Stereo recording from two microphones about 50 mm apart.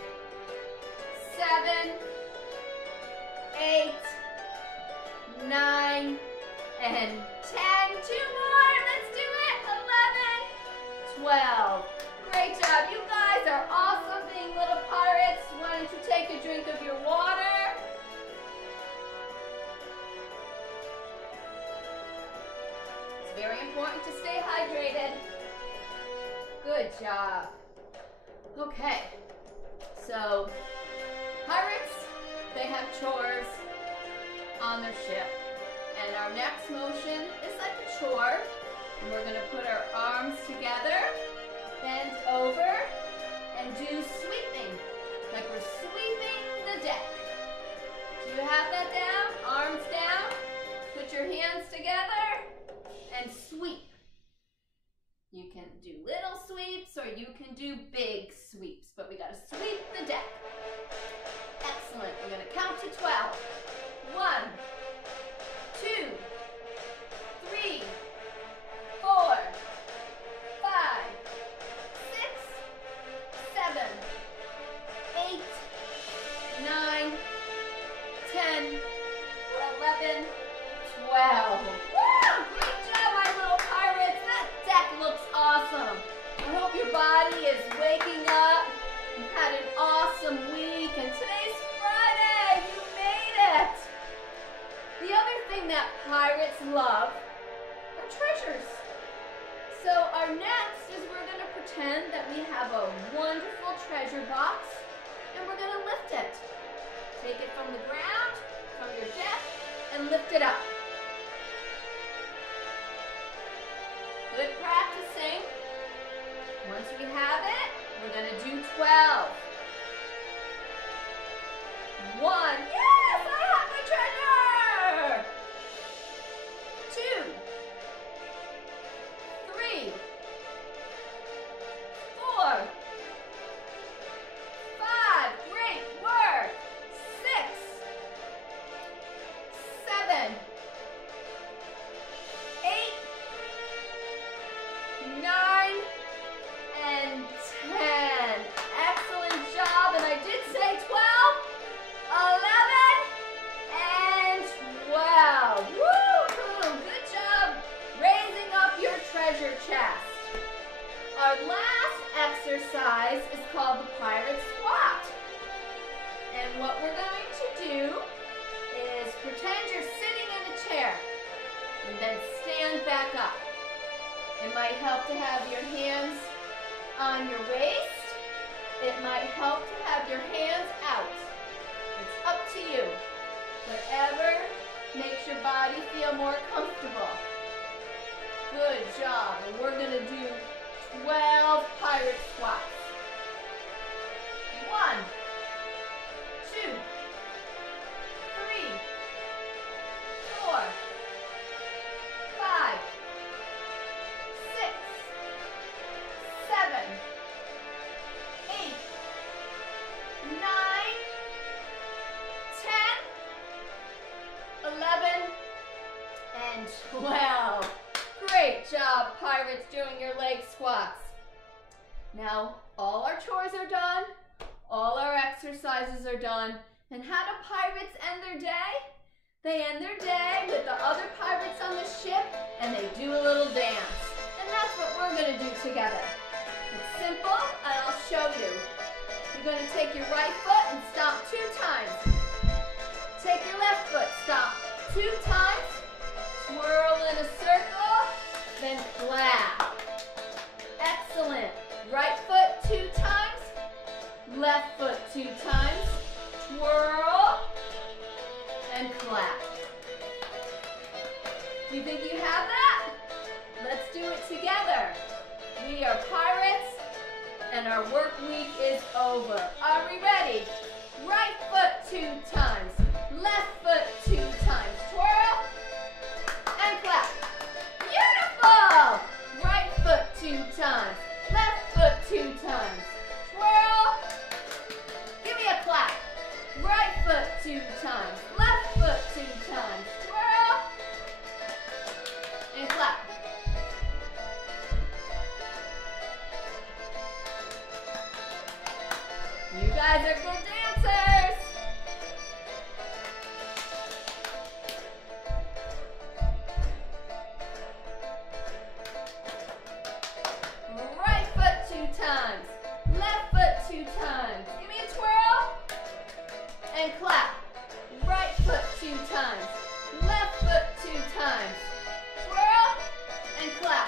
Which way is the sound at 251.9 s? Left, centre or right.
Left.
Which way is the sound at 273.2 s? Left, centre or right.
Left.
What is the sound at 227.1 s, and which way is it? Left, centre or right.
Speech, left.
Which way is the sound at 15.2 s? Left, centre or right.
Left.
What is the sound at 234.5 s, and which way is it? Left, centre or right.
Speech, left.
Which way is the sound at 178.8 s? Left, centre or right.
Left.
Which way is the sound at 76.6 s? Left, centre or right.
Left.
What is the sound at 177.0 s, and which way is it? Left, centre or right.
A woman's voice, left.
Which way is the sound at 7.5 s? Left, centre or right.
Left.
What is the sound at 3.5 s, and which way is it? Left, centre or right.
Music, left.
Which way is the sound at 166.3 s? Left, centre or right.
Left.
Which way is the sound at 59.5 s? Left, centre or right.
Left.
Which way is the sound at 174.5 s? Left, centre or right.
Left.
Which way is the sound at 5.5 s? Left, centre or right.
Left.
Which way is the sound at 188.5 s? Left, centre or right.
Left.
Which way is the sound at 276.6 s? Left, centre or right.
Centre.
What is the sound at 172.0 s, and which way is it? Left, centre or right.
A woman's voice, left.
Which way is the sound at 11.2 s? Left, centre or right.
Left.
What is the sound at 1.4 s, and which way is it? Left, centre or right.
Music, left.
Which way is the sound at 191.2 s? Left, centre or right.
Left.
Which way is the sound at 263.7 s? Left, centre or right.
Left.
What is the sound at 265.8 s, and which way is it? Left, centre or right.
Music, left.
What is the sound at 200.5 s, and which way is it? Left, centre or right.
Music, left.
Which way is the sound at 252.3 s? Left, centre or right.
Centre.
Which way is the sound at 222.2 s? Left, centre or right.
Left.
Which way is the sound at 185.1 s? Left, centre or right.
Left.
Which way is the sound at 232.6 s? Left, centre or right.
Left.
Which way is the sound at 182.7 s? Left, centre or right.
Left.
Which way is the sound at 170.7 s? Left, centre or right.
Left.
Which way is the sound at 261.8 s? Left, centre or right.
Left.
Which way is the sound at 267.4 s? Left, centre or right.
Left.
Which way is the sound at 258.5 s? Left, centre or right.
Left.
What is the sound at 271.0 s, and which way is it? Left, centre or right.
Music, left.